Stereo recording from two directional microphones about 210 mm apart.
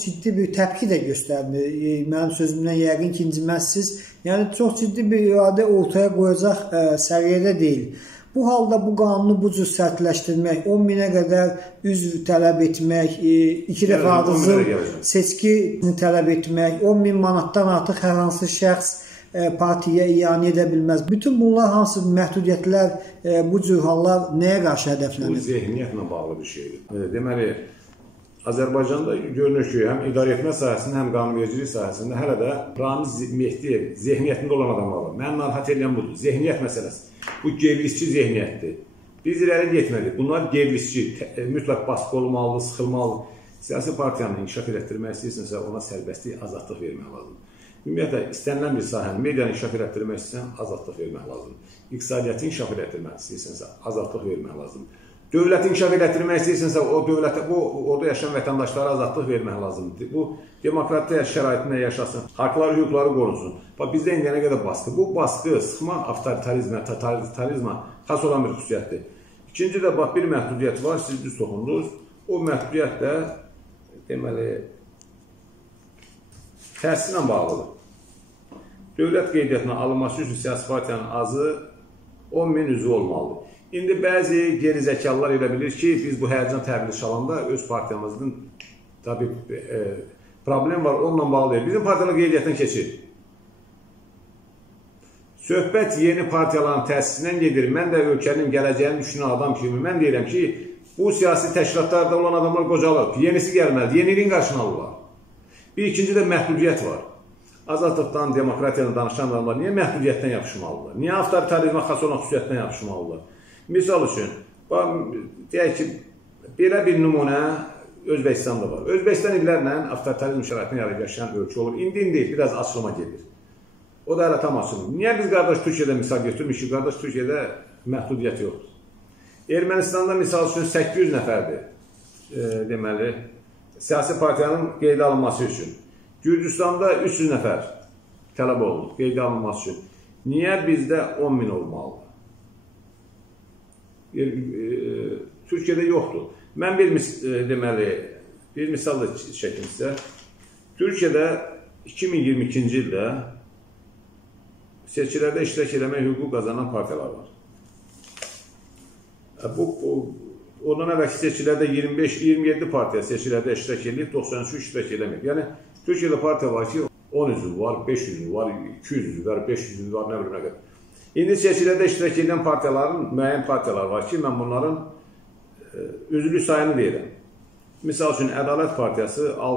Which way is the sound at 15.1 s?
15° right (ahead or behind).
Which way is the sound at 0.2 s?
15° right (ahead or behind).